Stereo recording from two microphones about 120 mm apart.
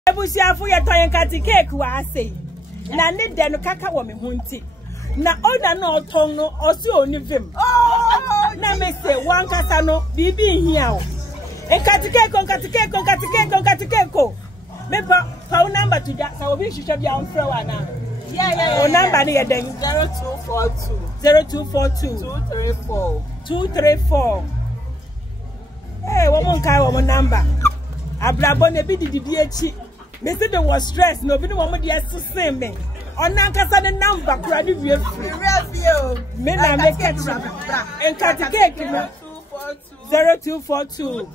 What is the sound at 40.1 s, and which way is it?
Speech, 25° left (ahead or behind).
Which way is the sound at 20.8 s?
35° left (ahead or behind).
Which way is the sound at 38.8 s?
15° left (ahead or behind).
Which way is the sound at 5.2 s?
25° left (ahead or behind).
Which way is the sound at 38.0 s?
35° left (ahead or behind).